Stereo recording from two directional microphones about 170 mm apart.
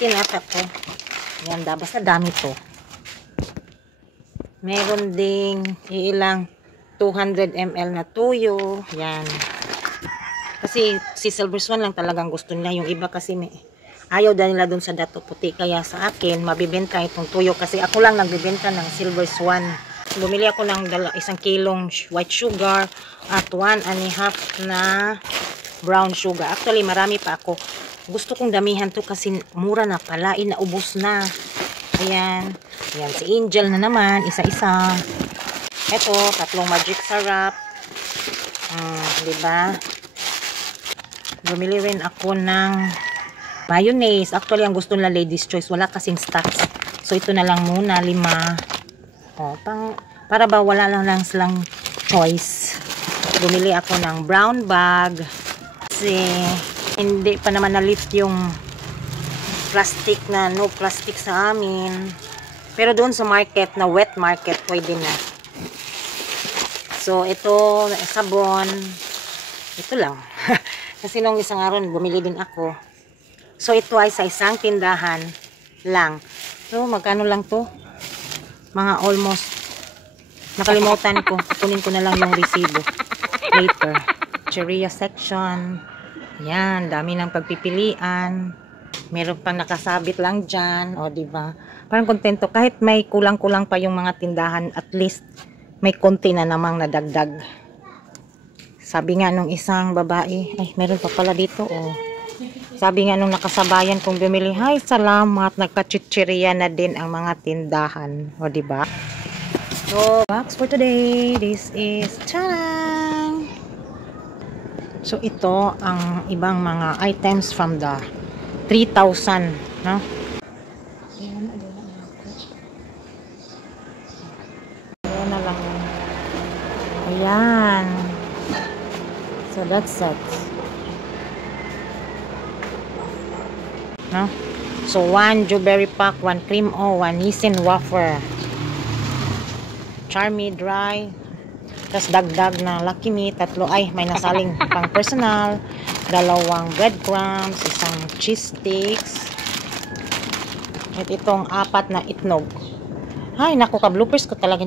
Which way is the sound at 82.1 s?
Centre (ahead or behind).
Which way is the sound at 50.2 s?
5° right (ahead or behind).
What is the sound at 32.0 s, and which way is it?
Speech, 15° right (ahead or behind).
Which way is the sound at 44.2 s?
5° right (ahead or behind).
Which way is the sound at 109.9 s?
15° right (ahead or behind).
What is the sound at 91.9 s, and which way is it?
Speech, 10° left (ahead or behind).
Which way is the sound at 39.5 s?
15° right (ahead or behind).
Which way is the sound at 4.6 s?
5° right (ahead or behind).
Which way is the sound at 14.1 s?
10° right (ahead or behind).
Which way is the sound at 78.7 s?
10° right (ahead or behind).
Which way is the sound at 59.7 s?
15° right (ahead or behind).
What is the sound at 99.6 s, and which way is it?
Speech, 15° right (ahead or behind).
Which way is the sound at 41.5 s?
15° right (ahead or behind).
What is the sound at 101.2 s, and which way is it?
Speech, 15° right (ahead or behind).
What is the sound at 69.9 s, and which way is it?
Speech, 5° right (ahead or behind).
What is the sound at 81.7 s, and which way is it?
Speech, 15° right (ahead or behind).